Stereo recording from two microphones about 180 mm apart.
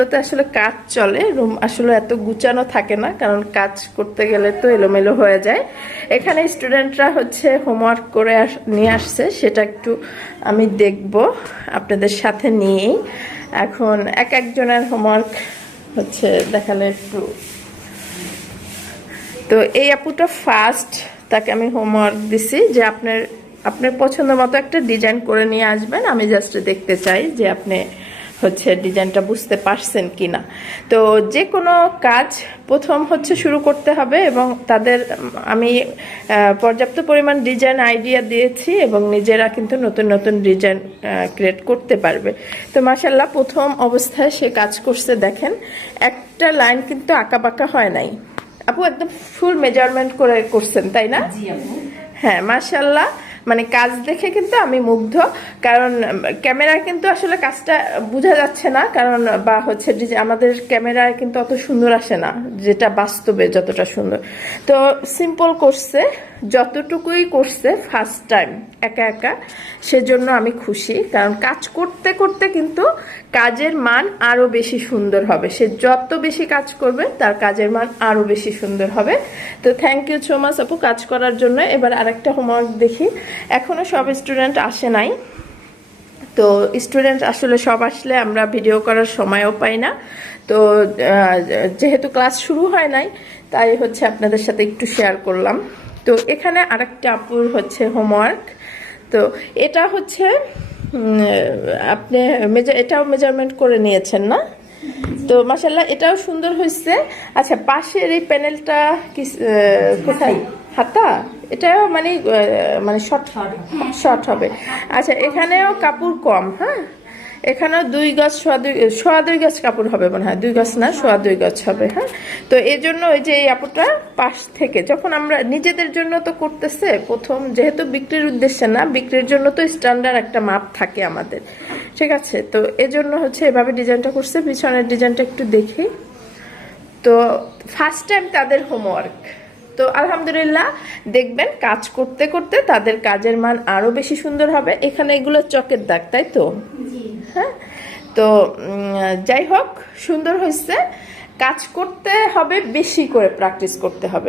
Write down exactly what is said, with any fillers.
তো আসলে কাজ চলে, রুম আসলে এত গুছানো থাকে না, কারণ কাজ করতে গেলে তো এলোমেলো হয়ে যায়। এখানে স্টুডেন্টরা হচ্ছে হোমওয়ার্ক করে নিয়ে আসছে, সেটা একটু আমি দেখব আপনাদের সাথে নিয়েই। এখন এক একজনের হোমওয়ার্ক হচ্ছে দেখালে একটু। তো এই আপুটা ফার্স্ট, তাকে আমি হোমওয়ার্ক দিছি যে আপনার আপনার পছন্দ মতো একটা ডিজাইন করে নিয়ে আসবেন, আমি জাস্ট দেখতে চাই যে আপনি হচ্ছে ডিজাইনটা বুঝতে পারছেন কিনা। তো যে কোনো কাজ প্রথম হচ্ছে শুরু করতে হবে, এবং তাদের আমি পর্যাপ্ত পরিমাণ ডিজাইন আইডিয়া দিয়েছি এবং নিজেরা কিন্তু নতুন নতুন ডিজাইন ক্রিয়েট করতে পারবে। তো মাশাআল্লাহ প্রথম অবস্থায় সে কাজ করছে, দেখেন একটা লাইন কিন্তু আঁকাবাঁকা হয় নাই। আপু একদম ফুল মেজারমেন্ট করে করছেন তাই না? জি আপু। হ্যাঁ মাশাআল্লাহ, মানে কাজ দেখে কিন্তু আমি মুগ্ধ, কারণ ক্যামেরায় কিন্তু আসলে কাজটা বোঝা যাচ্ছে না, কারণ বা হচ্ছে আমাদের ক্যামেরায় কিন্তু অত সুন্দর আসে না যেটা বাস্তবে যতটা সুন্দর। তো সিম্পল করছে, যতটুকুই করছে ফার্স্ট টাইম একা একা, সেজন্য আমি খুশি, কারণ কাজ করতে করতে কিন্তু কাজের মান আরো বেশি সুন্দর হবে। সে যত বেশি কাজ করবে তার কাজের মান আরো বেশি সুন্দর হবে। তো থ্যাংক ইউ সো মাচ আপু কাজ করার জন্য। এবার আরেকটা হোমওয়ার্ক দেখি। এখনো সব স্টুডেন্ট আসে নাই, তো স্টুডেন্ট আসলে সব আসলে আমরা ভিডিও করার সময়ও পাই না। তো যেহেতু ক্লাস শুরু হয় নাই, তাই হচ্ছে আপনাদের সাথে একটু শেয়ার করলাম। তো এখানে আরেকটা আপুর হচ্ছে হোমওয়ার্ক। তো এটা হচ্ছে আপনি এটাও মেজারমেন্ট করে নিয়েছেন না? তো মাশাআল্লাহ এটাও সুন্দর হয়েছে। আচ্ছা, পাশের এই প্যানেলটা কি কোথায়? হাতা, এটাও মানে মানে শর্ট শর্ট হবে। আচ্ছা, এখানেও কাপড় কম, হ্যাঁ এখানেও দুই গজ সোয়া দুই সোয়া দুই গজ কাপড় হবে মনে হয়, দুই গজ না সোয়া দুই গজ হবে। হ্যাঁ, তো এই জন্য ওই যে এই কাপড়টা পাশ থেকে যখন আমরা নিজেদের জন্য তো করতেছে প্রথম, যেহেতু বিক্রির উদ্দেশ্যে না, বিক্রির জন্য তো স্ট্যান্ডার্ড একটা মাপ থাকে আমাদের, ঠিক আছে? তো এজন্য হচ্ছে এভাবে ডিজাইনটা করছে। পিছনের ডিজাইনটা একটু দেখি। তো ফার্স্ট টাইম তাদের হোমওয়ার্ক, তো আলহামদুলিল্লাহ দেখবেন কাজ করতে করতে তাদের কাজের মান আরো বেশি সুন্দর হবে। এখানে এগুলো চকের দাগ, তাই তো? হ্যাঁ, তো যাই হোক সুন্দর হয়েছে। কাজ করতে হবে, বেশি করে প্র্যাকটিস করতে হবে।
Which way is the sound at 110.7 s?
10° left (ahead or behind).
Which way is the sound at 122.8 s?
Centre (ahead or behind).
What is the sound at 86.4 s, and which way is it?
A woman's voice, 20° left (ahead or behind).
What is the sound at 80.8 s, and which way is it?
A woman's voice, 25° left (ahead or behind).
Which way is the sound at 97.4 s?
30° left (ahead or behind).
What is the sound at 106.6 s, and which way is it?
A woman's voice, 15° left (ahead or behind).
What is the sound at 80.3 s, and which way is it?
A woman's voice, 40° left (ahead or behind).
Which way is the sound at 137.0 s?
10° left (ahead or behind).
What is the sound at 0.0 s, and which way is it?
A woman's voice, 10° left (ahead or behind).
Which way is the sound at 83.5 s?
Centre (ahead or behind).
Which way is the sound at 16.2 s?
35° left (ahead or behind).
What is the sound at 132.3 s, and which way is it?
A woman's voice, 10° left (ahead or behind).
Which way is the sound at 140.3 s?
15° left (ahead or behind).